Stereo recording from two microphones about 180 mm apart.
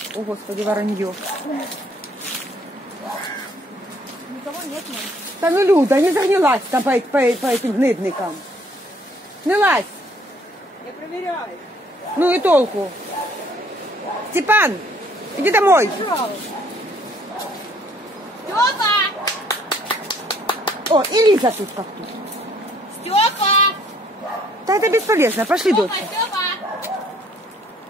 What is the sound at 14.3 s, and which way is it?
Speech, 10° right (ahead or behind).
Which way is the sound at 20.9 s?
20° right (ahead or behind).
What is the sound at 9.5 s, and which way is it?
Speech, 10° right (ahead or behind).